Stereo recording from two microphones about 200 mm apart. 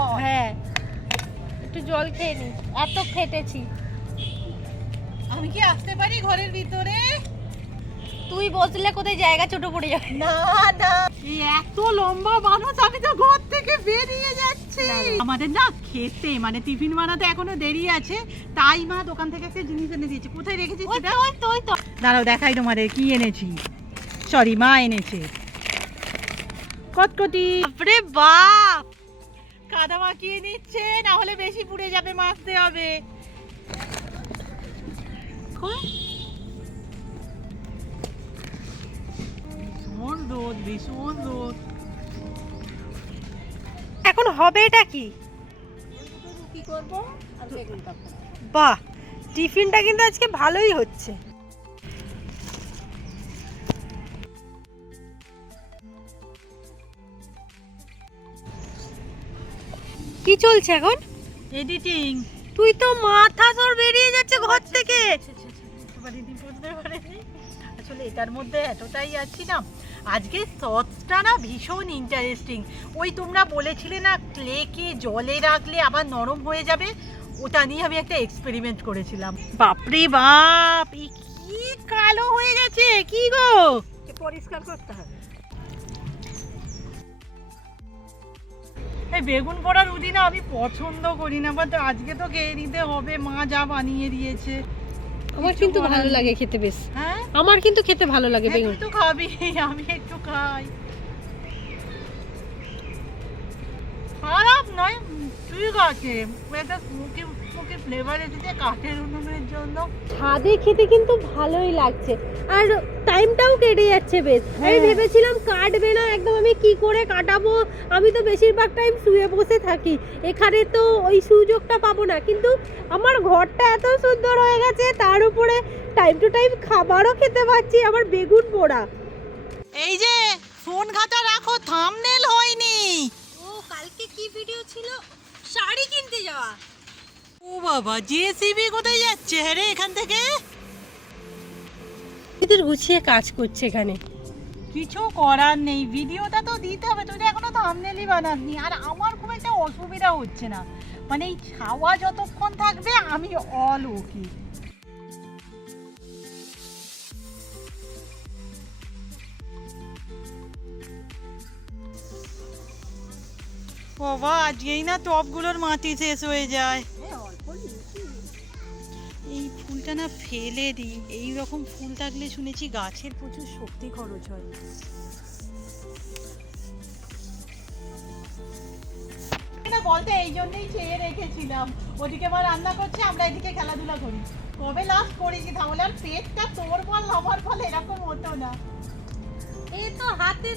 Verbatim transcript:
হ্যাঁ একটু জল খেয়ে নি, এত খেটেছি। আমি কি আসতে পারি ঘরের ভিতরে? তুই বসলে কোথায় জায়গা ছোট পড়ে যাবে। না না এত লম্বা মানুষ, আমি তো ঘর থেকে বেরিয়ে যাচ্ছি। আমাদের না খেতে মানে টিফিন বানাতে এখনো দেরি আছে, তাই মা দোকান থেকে একটা জিনিস এনে দিয়েছে। কোথায় রেখেছিস সেটা? ওই তো ওই তো দাঁড়াও দেখাই তোমাদের কি এনেছি। সরি মা এনেছে কটকটি। বাপরে বাপ, কাদা মাখিয়ে নিচ্ছে, না হলে বেশি পুড়ে যাবে, মাখতে হবে। ভীষণ রোদ, ভীষণ রোদ। এখন হবে এটা কি? কি করব? বাহ, টিফিনটা কিন্তু আজকে ভালোই হচ্ছে। কি চলছে এখন? এডিটিং। তুই তো মাথা তোর বেরিয়ে যাচ্ছে ঘর থেকে। আসলে এটার মধ্যে এতটাই আছি না, আজকে সসটা না ভীষণ ইন্টারেস্টিং। ওই তোমরা বলেছিলে না ক্লেকে জলে রাখলে আবার নরম হয়ে যাবে, ওটা নিয়ে আমি একটা এক্সপেরিমেন্ট করেছিলাম। বাপরে বাপ, কি কালো হয়ে গেছে! কি গো, পরিষ্কার করতে হবে। এই বেগুন পোড়া রুটি না আমি পছন্দ করি না, বাট আজকে তো খেয়ে নিতে হবে, মা যা বানিয়ে দিয়েছে। আমার কিন্তু ভালো লাগে খেতে বেশ। হ্যাঁ আমার কিন্তু খেতে ভালো লাগে বেগুন। তুই তো খাবি, আমি একটু খাই। খারাপ নয়, ঠিক আছে। একটা স্মোকি স্মোকি ফ্লেভার এসেছে কাঠের উনুনের জন্য। স্বাদে খেতে কিন্তু ভালোই লাগছে, আর টাইমটাও কেটে যাচ্ছে বেশ। আমি ভেবেছিলাম কাটবে না একদম, আমি কি করে কাটাবো। আমি তো বেশিরভাগ টাইম শুয়ে বসে থাকি, এখানে তো ওই সুযোগটা পাবো না। কিন্তু আমার ঘরটা এত সুন্দর হয়ে গেছে, তার উপরে টাইম টু টাইম খাবারও খেতে পাচ্ছি। আমার বেগুন পোড়া। এই যে ফোন ঘাটা রাখো, থাম্বনেল হয়নি। ও কালকে কি ভিডিও ছিল? শাড়ি কিনতে যাওয়া। ও বাবা, জেসিবি কোথায় যাচ্ছে রে এখান থেকে? এদের গুছিয়ে কাজ করছে এখানে। কিছু করার নেই, ভিডিওটা তো দিতে হবে। তুই এখনো থাম্বনেলই বানাসনি। আর আমার খুব একটা অসুবিধা হচ্ছে না, মানে এই ছাওয়া যতক্ষণ থাকবে আমি অল ওকে। বাবা আজকেই না টপগুলোর মাটি শেষ হয়ে যায়। এই ফুলটা না ফেলে দিই, এই রকম ফুল থাকলে শুনেছি গাছের প্রচুর শক্তি খরচ হয়। বলতে এই জন্যই চেয়ে রেখেছিলাম, ওদিকে আমার রান্না করছে, আমরা এদিকে খেলাধুলা করি। কবে লাস্ট করেছি তাহলে? আর পেটটা তোর বল আমার বল এরকম হতো না। এই তো হাতে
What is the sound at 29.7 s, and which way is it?
Speech, 45° right (ahead or behind).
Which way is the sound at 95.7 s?
45° left (ahead or behind).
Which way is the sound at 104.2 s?
5° left (ahead or behind).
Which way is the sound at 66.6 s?
Centre (ahead or behind).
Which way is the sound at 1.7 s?
5° left (ahead or behind).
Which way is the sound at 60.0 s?
5° left (ahead or behind).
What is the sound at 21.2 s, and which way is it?
A woman's voice, 5° left (ahead or behind).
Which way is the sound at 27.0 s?
5° left (ahead or behind).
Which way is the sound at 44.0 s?
5° left (ahead or behind).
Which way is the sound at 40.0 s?
Centre (ahead or behind).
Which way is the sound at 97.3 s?
35° left (ahead or behind).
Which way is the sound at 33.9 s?
10° left (ahead or behind).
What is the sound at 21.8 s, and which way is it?
Speech, 10° right (ahead or behind).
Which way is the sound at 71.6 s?
Centre (ahead or behind).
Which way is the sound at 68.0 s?
Centre (ahead or behind).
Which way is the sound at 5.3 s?
45° right (ahead or behind).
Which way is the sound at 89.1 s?
5° left (ahead or behind).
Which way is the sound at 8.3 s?
5° right (ahead or behind).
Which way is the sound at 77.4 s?
5° left (ahead or behind).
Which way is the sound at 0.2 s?
5° left (ahead or behind).